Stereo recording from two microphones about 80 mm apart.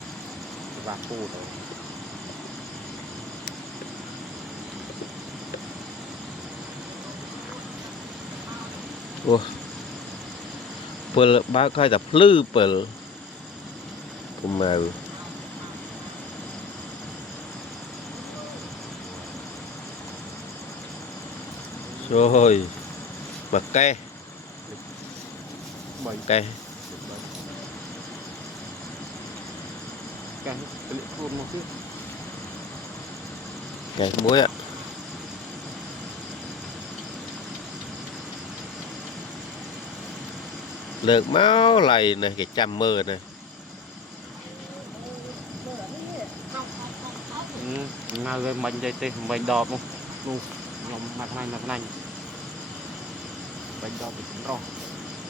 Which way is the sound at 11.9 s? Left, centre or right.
Left.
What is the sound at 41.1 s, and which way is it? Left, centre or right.
Speech, left.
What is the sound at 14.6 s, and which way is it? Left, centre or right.
Speech, left.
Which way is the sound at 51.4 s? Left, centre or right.
Centre.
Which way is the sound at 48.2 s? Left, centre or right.
Centre.